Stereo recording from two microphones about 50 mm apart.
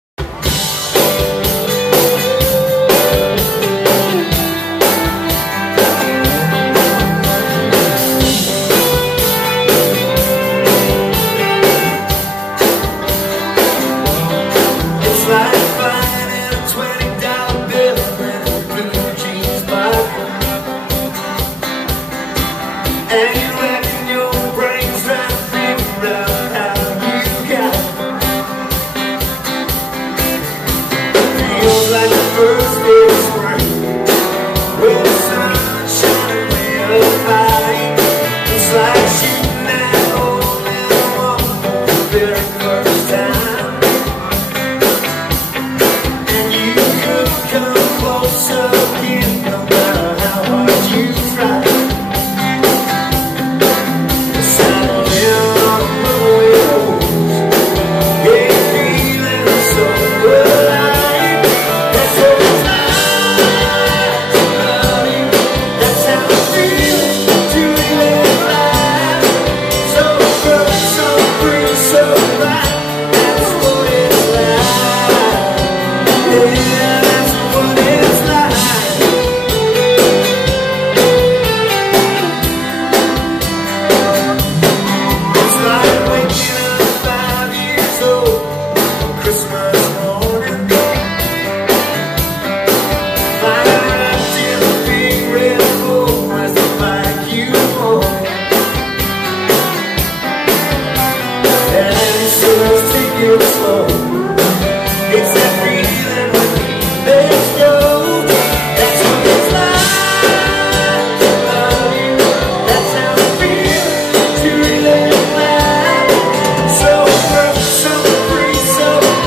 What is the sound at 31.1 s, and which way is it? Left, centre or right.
Music, centre.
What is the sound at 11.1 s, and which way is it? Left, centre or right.
Music, centre.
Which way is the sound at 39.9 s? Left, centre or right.
Centre.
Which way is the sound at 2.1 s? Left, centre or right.
Centre.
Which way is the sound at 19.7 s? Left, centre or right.
Centre.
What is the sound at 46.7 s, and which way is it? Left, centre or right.
Music, centre.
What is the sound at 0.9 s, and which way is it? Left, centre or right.
Music, centre.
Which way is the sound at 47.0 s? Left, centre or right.
Centre.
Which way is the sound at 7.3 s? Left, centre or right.
Centre.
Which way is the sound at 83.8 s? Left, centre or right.
Centre.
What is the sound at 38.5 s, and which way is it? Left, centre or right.
Music, left.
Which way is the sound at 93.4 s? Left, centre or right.
Centre.